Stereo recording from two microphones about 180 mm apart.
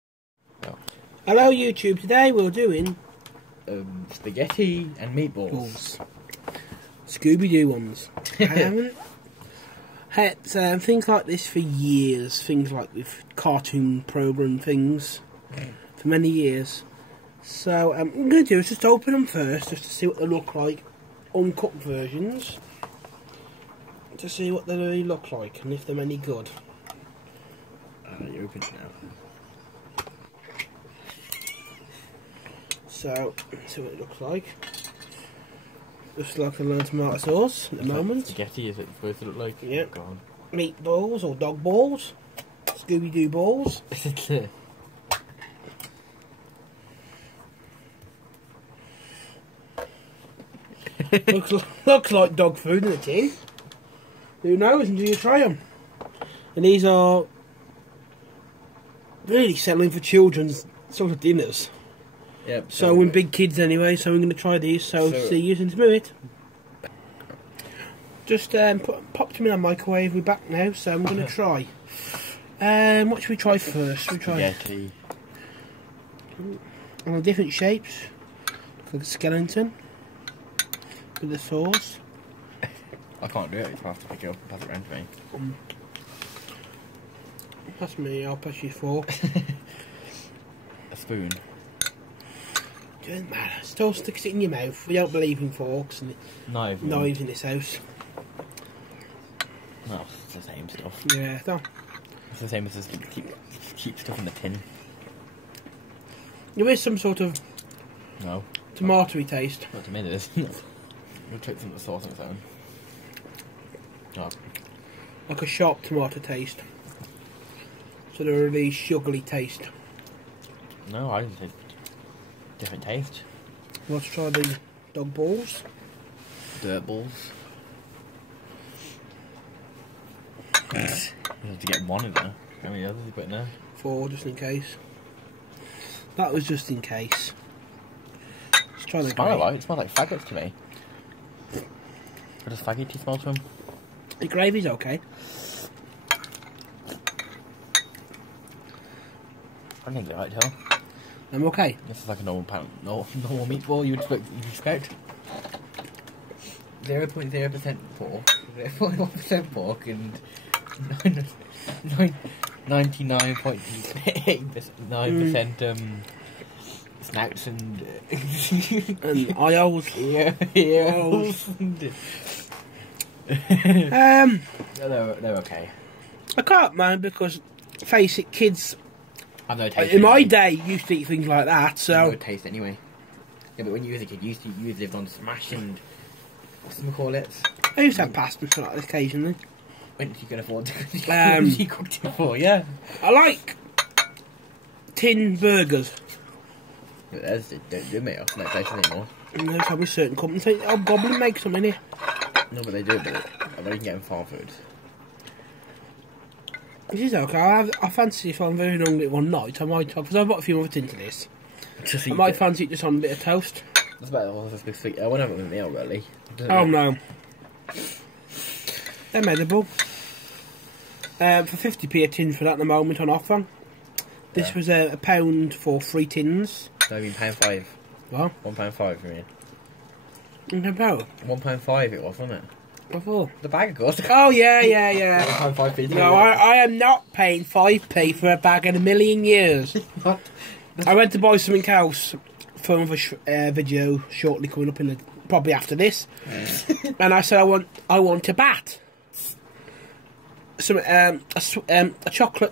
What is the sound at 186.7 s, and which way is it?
Speech, 55° left (ahead or behind).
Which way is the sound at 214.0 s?
60° left (ahead or behind).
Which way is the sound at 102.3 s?
35° left (ahead or behind).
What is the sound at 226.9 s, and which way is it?
A man's voice, 55° left (ahead or behind).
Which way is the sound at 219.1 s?
55° right (ahead or behind).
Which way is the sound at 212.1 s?
50° right (ahead or behind).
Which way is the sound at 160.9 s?
50° left (ahead or behind).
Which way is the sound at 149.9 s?
25° left (ahead or behind).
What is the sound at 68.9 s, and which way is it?
Speech, 55° right (ahead or behind).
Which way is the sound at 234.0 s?
50° right (ahead or behind).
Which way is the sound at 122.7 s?
35° left (ahead or behind).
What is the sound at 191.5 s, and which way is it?
Speech, 55° left (ahead or behind).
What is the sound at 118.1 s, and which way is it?
Speech, 55° right (ahead or behind).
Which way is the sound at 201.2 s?
55° right (ahead or behind).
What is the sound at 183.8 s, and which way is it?
Speech, 55° left (ahead or behind).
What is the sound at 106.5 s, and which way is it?
Speech, 55° right (ahead or behind).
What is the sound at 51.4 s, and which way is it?
Speech, 40° right (ahead or behind).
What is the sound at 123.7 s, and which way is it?
Speech, 55° right (ahead or behind).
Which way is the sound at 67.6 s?
50° right (ahead or behind).